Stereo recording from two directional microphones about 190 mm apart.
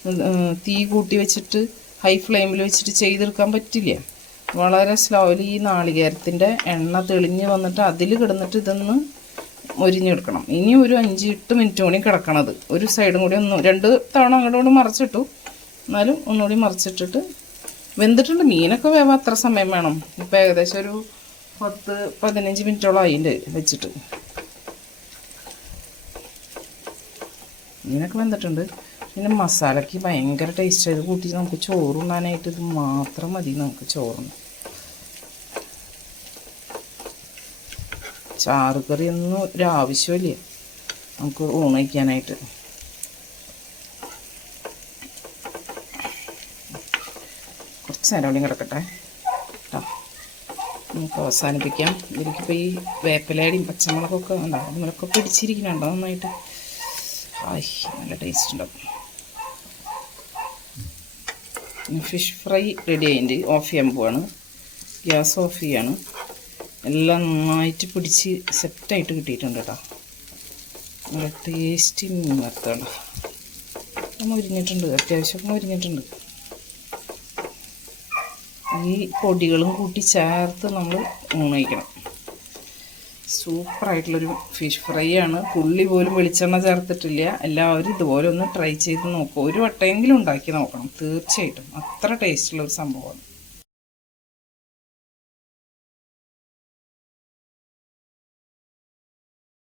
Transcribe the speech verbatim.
തീ കൂട്ടി വെച്ചിട്ട് ഹൈ ഫ്ലെയിമിൽ വെച്ചിട്ട് ചെയ്തെടുക്കാൻ പറ്റില്ല. വളരെ സ്ലോലി ഈ നാളികേരത്തിൻ്റെ എണ്ണ തെളിഞ്ഞ് വന്നിട്ട് അതിൽ കിടന്നിട്ട് ഇതൊന്ന് മൊരിഞ്ഞെടുക്കണം. ഇനി ഒരു അഞ്ച് എട്ട് മിനിറ്റ് കൂടി കിടക്കണത്. ഒരു സൈഡും കൂടി ഒന്ന് രണ്ട് തവണ അങ്ങോട്ടും മറിച്ചിട്ടു, എന്നാലും ഒന്നുകൂടി മറിച്ചിട്ടിട്ട് വെന്തിട്ടുണ്ട്. മീനൊക്കെ വേവാൻ അത്ര സമയം വേണം. ഇപ്പം ഏകദേശം ഒരു പത്ത് പതിനഞ്ച് മിനിറ്റോളം അതിൻ്റെ വെച്ചിട്ട് മീനൊക്കെ വെന്തിട്ടുണ്ട്. പിന്നെ മസാലയ്ക്ക് ഭയങ്കര ടേസ്റ്റ് ആയത് കൂട്ടി നമുക്ക് ചോറുണ്ണാനായിട്ട് ഇത് മാത്രം മതി. നമുക്ക് ചോറുണ്ണ ചാറ് കറിയൊന്നും ഒരാവശ്യമില്ല നമുക്ക് ഊണ് വയ്ക്കാനായിട്ട്. കുറച്ച് നേരം കൂടി കിടക്കട്ടെ കേട്ടോ, നമുക്ക് അവസാനിപ്പിക്കാം. എനിക്കിപ്പോൾ ഈ വേപ്പിലയുടെയും പച്ചമുളകൊക്കെ ഉണ്ടാവും, അതിലൊക്കെ പിടിച്ചിരിക്കുന്നുണ്ടോ നന്നായിട്ട്. ആയി നല്ല ടേസ്റ്റ് ഉണ്ടാവും. ഫിഷ് ഫ്രൈ റെഡി ആയിട്ട് ഓഫ് ചെയ്യാൻ പോവാണ്. ഗ്യാസ് ഓഫ് ചെയ്യാണ്. എല്ലാം നന്നായിട്ട് പിടിച്ച് സെറ്റായിട്ട് കിട്ടിയിട്ടുണ്ട് കേട്ടോ. നല്ല ടേസ്റ്റി മീൻ വറുത്താണ്. മൊരിഞ്ഞിട്ടുണ്ട്, അത്യാവശ്യം മൊരിഞ്ഞിട്ടുണ്ട്. ഈ പൊടികളും കൂട്ടി ചേർത്ത് നമ്മൾ ഊണ് കഴിക്കണം. സൂപ്പറായിട്ടുള്ളൊരു ഫിഷ് ഫ്രൈ ആണ്. പുള്ളി പോലും വെളിച്ചെണ്ണ ചേർത്തിട്ടില്ല. എല്ലാവരും ഇതുപോലെ ഒന്ന് ട്രൈ ചെയ്ത് നോക്കും. ഒരു വട്ടമെങ്കിലും ഉണ്ടാക്കി നോക്കണം തീർച്ചയായിട്ടും. അത്ര ടേസ്റ്റുള്ളൊരു സംഭവമാണ്.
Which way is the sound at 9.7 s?
40° left (ahead or behind).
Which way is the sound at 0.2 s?
40° left (ahead or behind).